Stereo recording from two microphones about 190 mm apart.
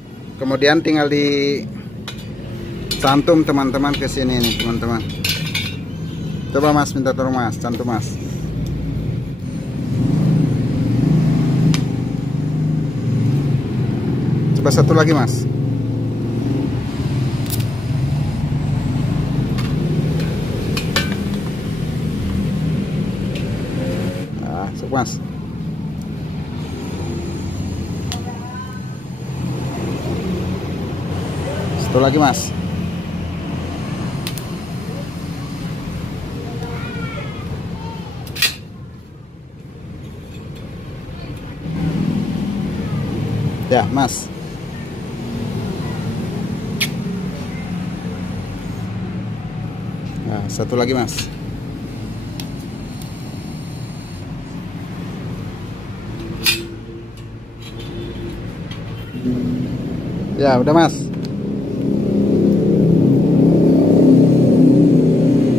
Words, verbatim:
Kemudian tinggal di cantum teman-teman ke sini nih teman-teman. Coba Mas, minta tolong Mas, cantum Mas. Coba satu lagi Mas. Nah, sok Mas. Satu lagi Mas. Ya Mas. Nah, satu lagi Mas. Ya udah Mas.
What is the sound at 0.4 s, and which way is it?
Speech, 5° left (ahead or behind).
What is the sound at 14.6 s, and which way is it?
Speech, 5° left (ahead or behind).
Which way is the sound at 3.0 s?
10° left (ahead or behind).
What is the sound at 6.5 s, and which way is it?
Speech, 25° left (ahead or behind).